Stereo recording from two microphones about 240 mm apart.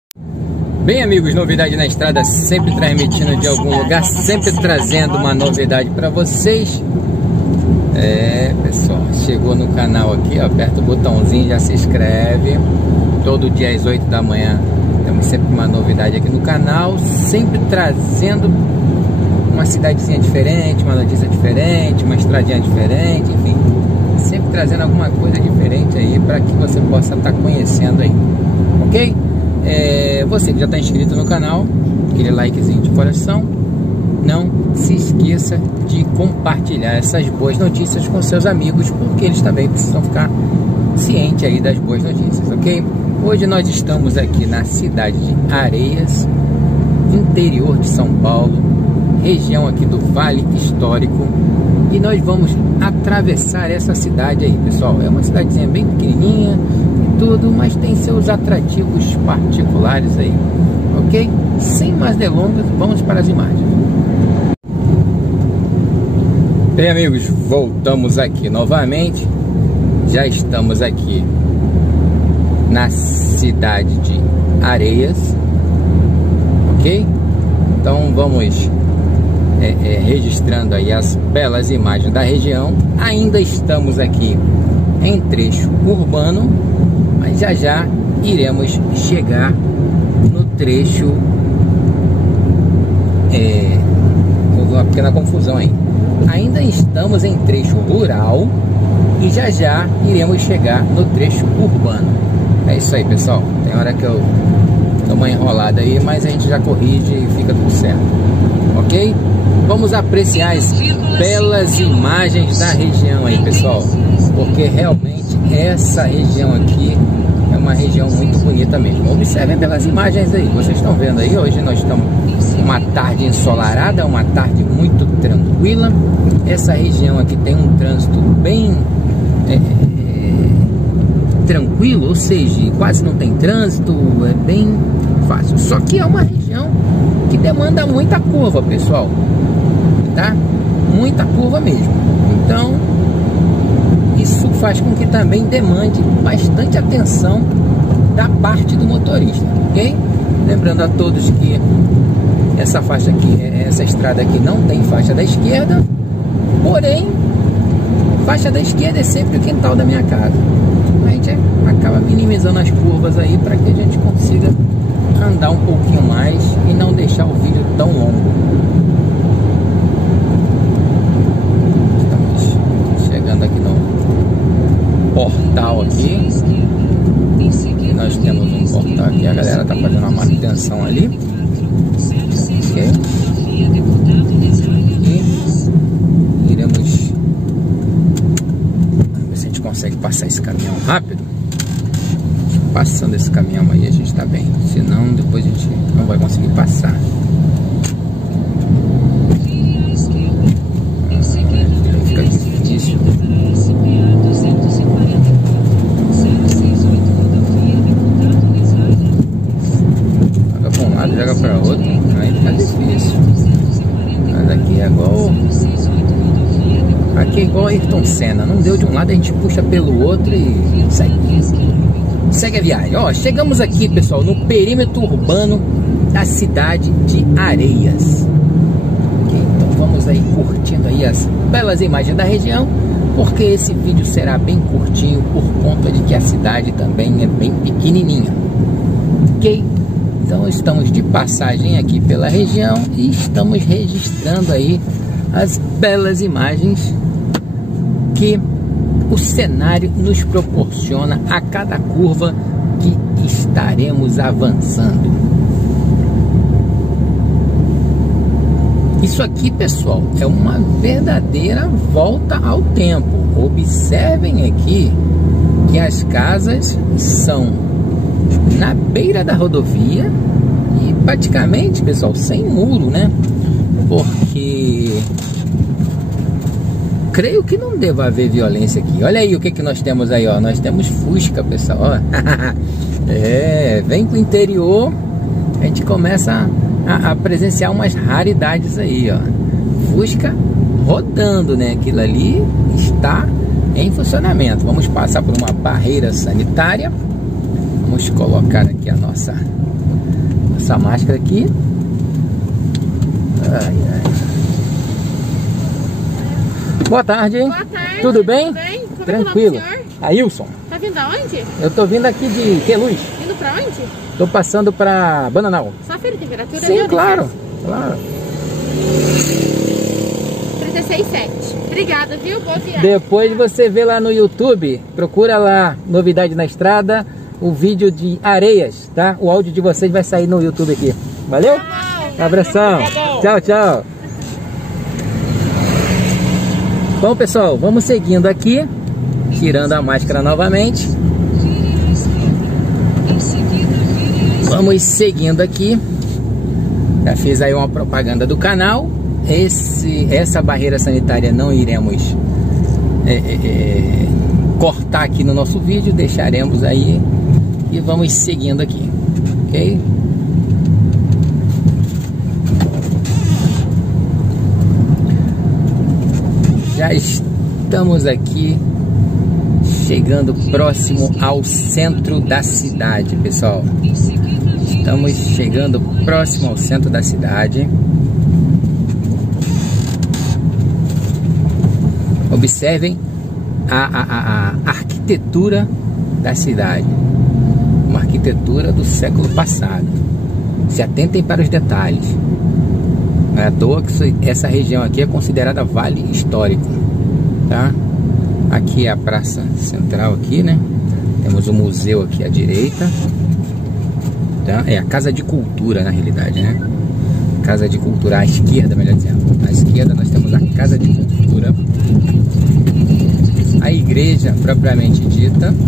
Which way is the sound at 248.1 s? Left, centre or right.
Centre.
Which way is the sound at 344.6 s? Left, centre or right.
Centre.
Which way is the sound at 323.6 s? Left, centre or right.
Centre.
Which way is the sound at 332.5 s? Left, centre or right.
Centre.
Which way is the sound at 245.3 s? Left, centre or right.
Centre.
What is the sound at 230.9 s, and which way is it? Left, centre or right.
Speech, centre.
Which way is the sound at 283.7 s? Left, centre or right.
Centre.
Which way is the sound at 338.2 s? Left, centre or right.
Centre.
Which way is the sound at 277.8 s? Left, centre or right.
Centre.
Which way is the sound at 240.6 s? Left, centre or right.
Centre.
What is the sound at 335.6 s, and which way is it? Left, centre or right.
Vehicle, right.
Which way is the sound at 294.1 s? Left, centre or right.
Centre.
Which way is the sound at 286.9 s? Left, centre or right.
Centre.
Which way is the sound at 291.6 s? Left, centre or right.
Centre.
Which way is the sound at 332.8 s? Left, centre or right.
Right.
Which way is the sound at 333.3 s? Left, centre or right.
Centre.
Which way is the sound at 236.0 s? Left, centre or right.
Centre.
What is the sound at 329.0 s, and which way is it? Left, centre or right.
A man's voice, centre.